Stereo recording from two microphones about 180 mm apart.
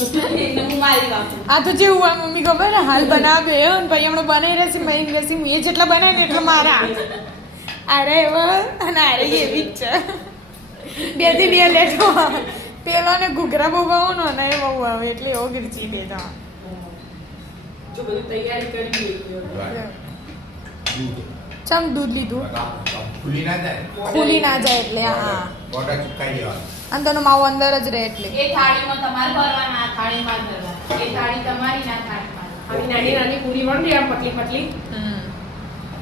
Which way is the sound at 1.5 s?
20° right (ahead or behind).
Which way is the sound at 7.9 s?
15° right (ahead or behind).